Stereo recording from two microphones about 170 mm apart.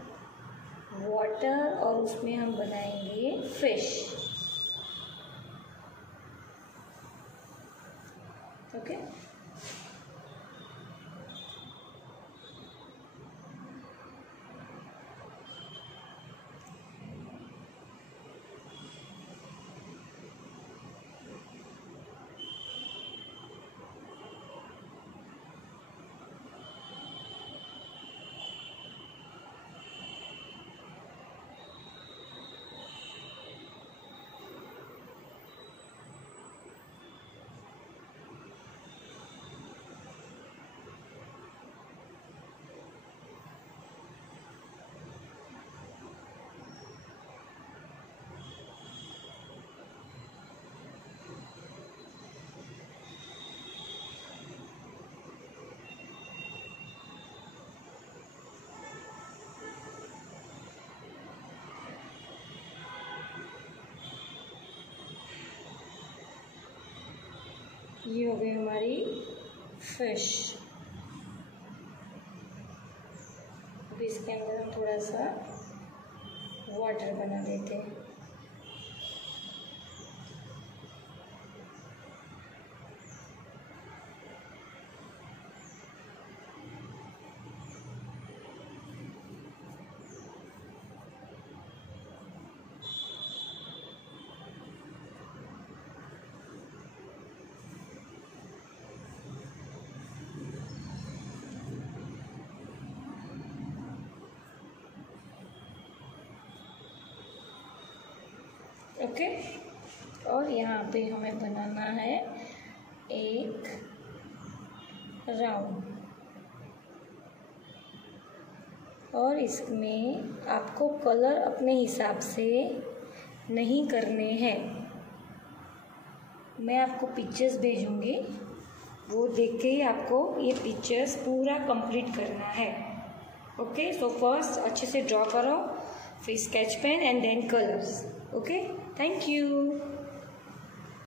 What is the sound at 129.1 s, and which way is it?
A woman's voice, 55° left (ahead or behind).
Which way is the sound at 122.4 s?
90° left.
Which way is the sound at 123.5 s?
75° left (ahead or behind).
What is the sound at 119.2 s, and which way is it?
A woman's voice, 75° left (ahead or behind).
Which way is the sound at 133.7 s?
45° left (ahead or behind).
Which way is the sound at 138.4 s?
55° left (ahead or behind).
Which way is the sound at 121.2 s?
75° left (ahead or behind).